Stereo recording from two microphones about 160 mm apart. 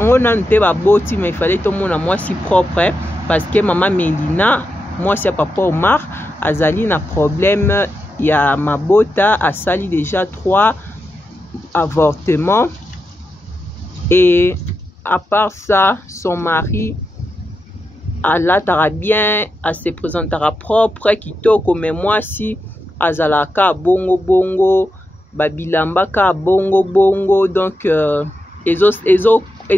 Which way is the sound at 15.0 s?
15° left (ahead or behind).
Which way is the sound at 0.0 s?
15° left (ahead or behind).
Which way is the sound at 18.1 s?
10° left (ahead or behind).